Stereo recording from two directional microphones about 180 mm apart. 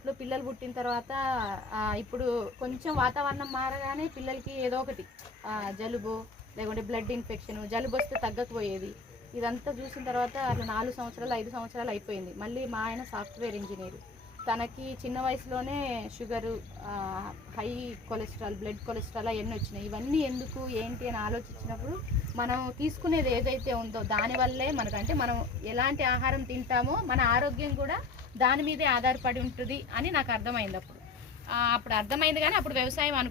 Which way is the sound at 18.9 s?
5° right (ahead or behind).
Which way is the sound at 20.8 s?
10° right (ahead or behind).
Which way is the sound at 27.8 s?
70° right (ahead or behind).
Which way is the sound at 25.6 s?
85° right.